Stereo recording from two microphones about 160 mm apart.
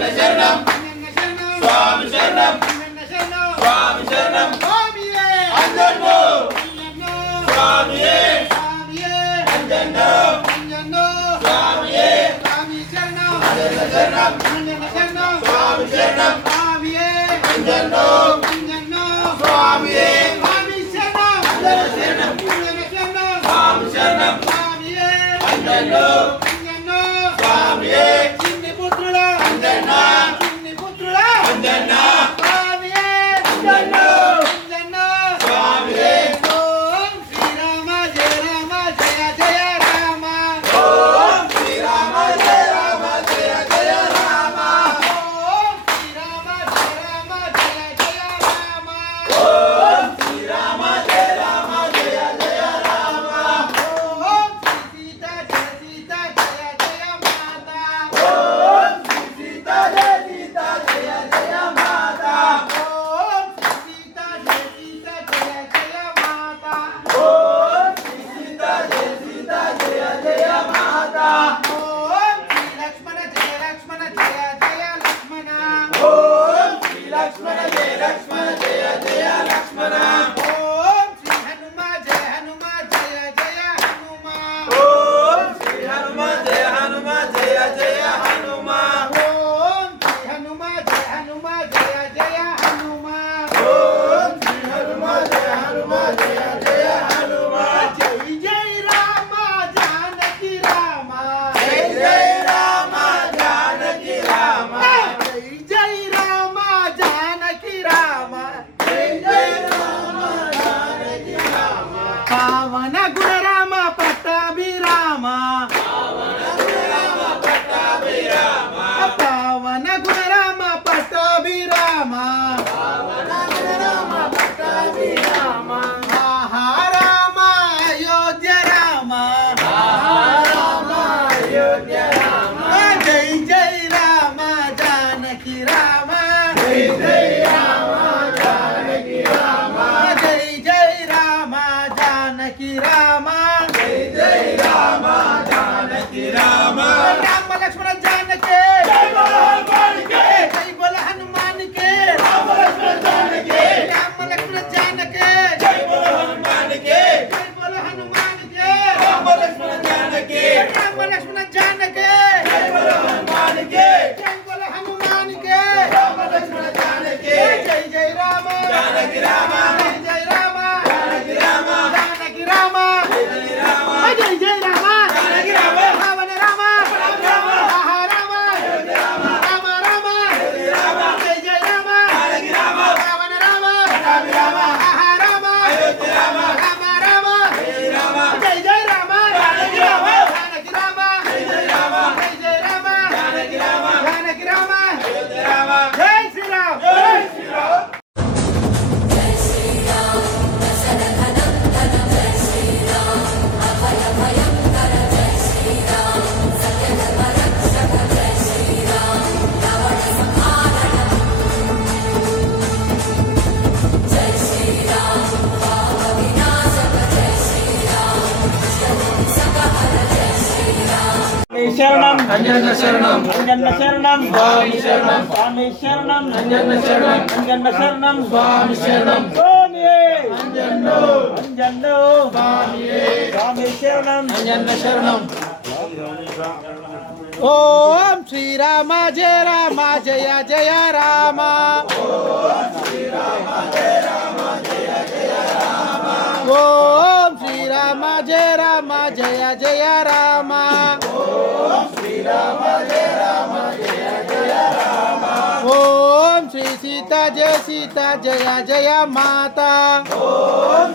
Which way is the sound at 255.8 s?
30° left (ahead or behind).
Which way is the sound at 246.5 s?
30° left (ahead or behind).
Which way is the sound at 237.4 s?
35° left (ahead or behind).